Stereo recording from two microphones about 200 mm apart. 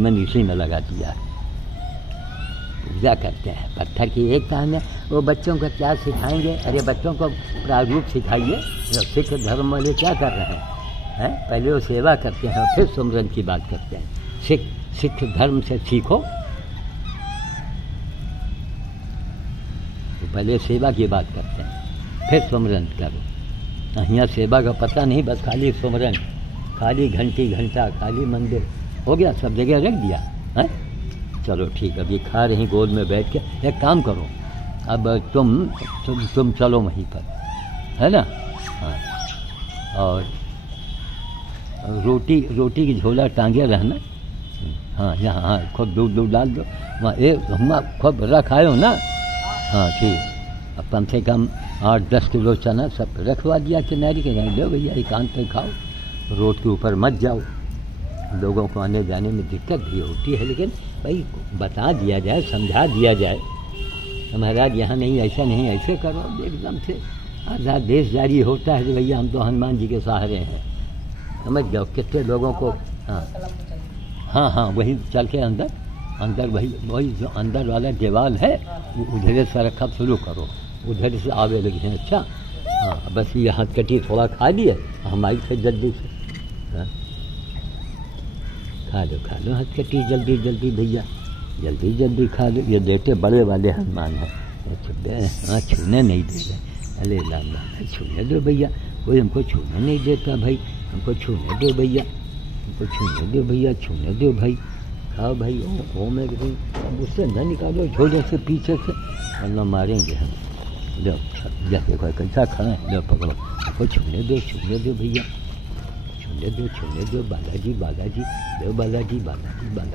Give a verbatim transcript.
मैंने इसी में लगा दिया। पूजा करते हैं पत्थर की एकता में। वो बच्चों को क्या सिखाएंगे? अरे बच्चों को प्रारूप सिखाइए। सिख धर्म वाले क्या कर रहे हैं है? पहले वो सेवा करते हैं फिर सुमरन की बात करते हैं। सिख सिख धर्म से सीखो, पहले सेवा की बात करते हैं फिर सुमरन करो। यहाँ सेवा का पता नहीं, बस खाली सुमरन, खाली घंटी घंटा, खाली मंदिर हो गया, सब जगह रख दिया है। चलो ठीक, अभी खा रही गोद में बैठ के। एक काम करो, अब तुम तुम, तुम चलो वहीं पर, है ना? हाँ, और रोटी रोटी की झोला टांगे रहना। हाँ यहाँ, हाँ खूब दूध दूध डाल दो वहाँ, एक हम खूब रखायो ना। हाँ ठीक, अब कम से कम आठ दस किलो चना सब रखवा दिया किनारे के। लो भैया एकांत पे खाओ, रोड के ऊपर मत जाओ, लोगों को आने जाने में दिक्कत भी होती है। लेकिन भाई बता दिया जाए, समझा दिया जाए, महाराज यहाँ नहीं, ऐसा नहीं, ऐसे करो। एकदम से आज़ाद देश जारी होता है कि भैया हम तो हनुमान जी के सहारे हैं, समझ जाओ। कितने लोगों को हाँ हाँ हाँ वही चल के अंदर अंदर वही वही जो अंदर वाला दीवाल है उधर से रखा शुरू करो, उधर से आवे लगे हैं। अच्छा हाँ, बस ये हाथ कटी थोड़ा खा लिए हमारी से जल्दी से। हाँ खा लो खा लो हाथ कटी जल्दी जल्दी भैया, जल्दी जल्दी खा लो। ये बेटे बड़े वाले हनुमान हैं, हाँ छूने नहीं दे रहे। अरे लाल लाल छूने दो भैया, कोई हमको छूने नहीं देता भाई, हमको छूने दो भैया, हमको छूने दो भैया, छूने दो भाई। खाओ भाई, ओ मैं उससे न निकालो झोले से पीछे से, वरना मारेंगे हम। लो जैसे कोई कैसा खड़ा है, लो पकड़ो, हमको छूने दो, छूने दो भैया, छूने दो, छूने दो। बालाजी बालाजी, लो बालाजी बालाजी बालाजी।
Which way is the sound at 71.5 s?
25° right (ahead or behind).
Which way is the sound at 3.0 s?
30° right (ahead or behind).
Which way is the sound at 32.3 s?
15° right (ahead or behind).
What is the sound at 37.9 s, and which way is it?
Speech, 30° right (ahead or behind).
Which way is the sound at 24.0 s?
35° right (ahead or behind).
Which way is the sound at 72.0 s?
25° right (ahead or behind).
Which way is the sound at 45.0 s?
35° right (ahead or behind).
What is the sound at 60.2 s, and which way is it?
Speech, 35° right (ahead or behind).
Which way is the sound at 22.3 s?
40° right (ahead or behind).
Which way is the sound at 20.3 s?
30° right (ahead or behind).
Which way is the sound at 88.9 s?
30° right (ahead or behind).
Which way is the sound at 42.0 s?
35° right (ahead or behind).